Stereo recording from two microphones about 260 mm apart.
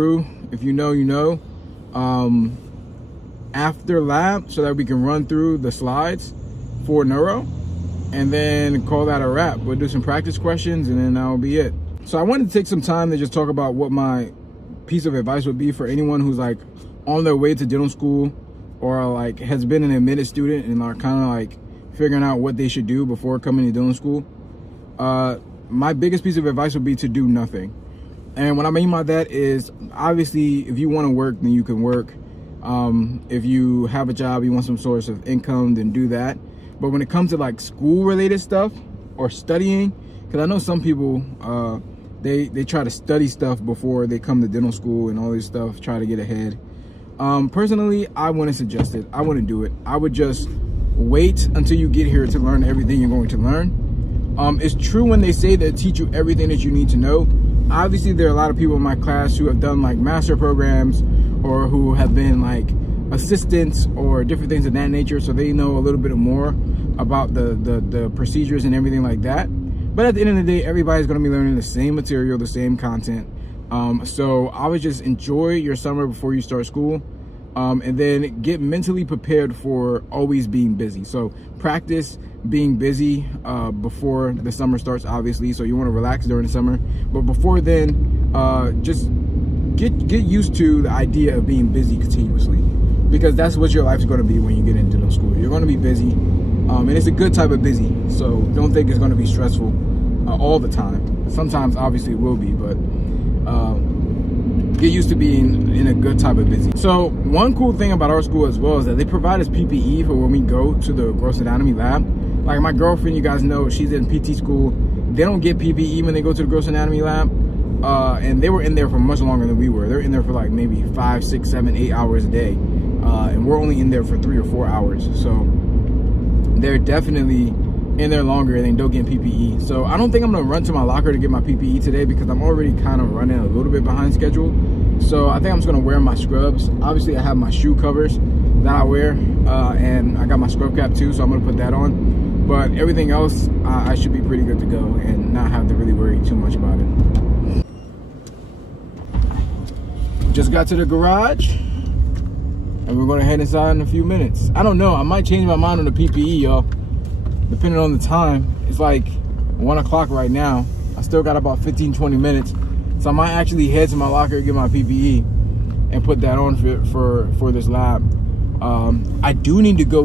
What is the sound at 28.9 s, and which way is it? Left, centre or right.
A man's voice, centre.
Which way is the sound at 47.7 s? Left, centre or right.
Centre.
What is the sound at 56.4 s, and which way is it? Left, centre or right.
Speech, right.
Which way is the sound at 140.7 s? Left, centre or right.
Centre.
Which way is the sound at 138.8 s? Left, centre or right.
Centre.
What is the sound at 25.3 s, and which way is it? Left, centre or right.
A man's voice, centre.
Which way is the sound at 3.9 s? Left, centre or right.
Centre.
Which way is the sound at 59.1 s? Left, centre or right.
Centre.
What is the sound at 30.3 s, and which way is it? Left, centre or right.
A man's voice, centre.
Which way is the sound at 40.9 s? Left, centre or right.
Centre.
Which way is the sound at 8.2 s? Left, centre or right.
Centre.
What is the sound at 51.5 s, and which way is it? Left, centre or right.
Speech, centre.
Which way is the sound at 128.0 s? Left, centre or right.
Centre.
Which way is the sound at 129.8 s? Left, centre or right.
Centre.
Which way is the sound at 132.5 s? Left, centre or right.
Centre.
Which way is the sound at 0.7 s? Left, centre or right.
Centre.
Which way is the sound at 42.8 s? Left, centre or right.
Centre.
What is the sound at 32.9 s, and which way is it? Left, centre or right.
A man's voice, centre.